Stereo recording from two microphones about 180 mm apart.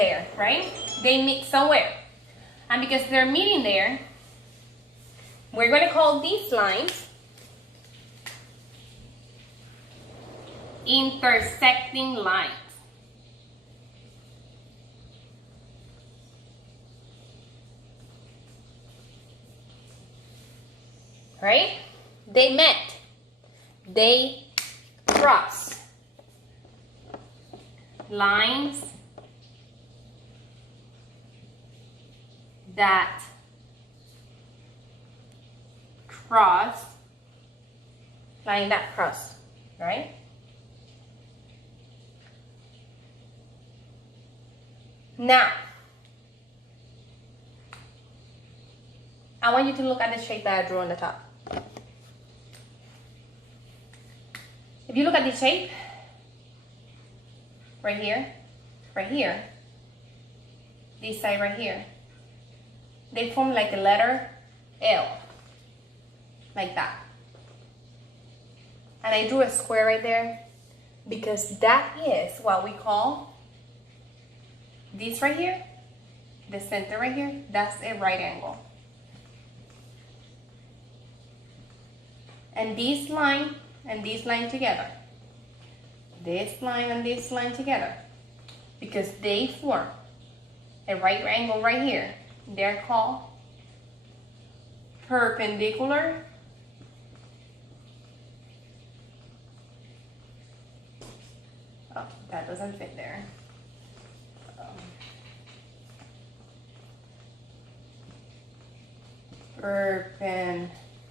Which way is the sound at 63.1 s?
5° left (ahead or behind).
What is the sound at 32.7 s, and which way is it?
A woman's voice, centre (ahead or behind).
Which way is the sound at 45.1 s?
15° left (ahead or behind).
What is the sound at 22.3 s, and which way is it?
A woman's voice, 25° left (ahead or behind).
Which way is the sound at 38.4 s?
Centre (ahead or behind).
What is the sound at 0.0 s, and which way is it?
A woman's voice, 15° left (ahead or behind).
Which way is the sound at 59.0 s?
5° left (ahead or behind).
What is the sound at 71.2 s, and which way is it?
A woman's voice, 10° left (ahead or behind).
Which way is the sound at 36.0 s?
5° right (ahead or behind).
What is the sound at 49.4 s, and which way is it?
A woman's voice, 15° left (ahead or behind).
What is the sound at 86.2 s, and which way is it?
A woman's voice, 5° right (ahead or behind).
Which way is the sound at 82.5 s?
5° right (ahead or behind).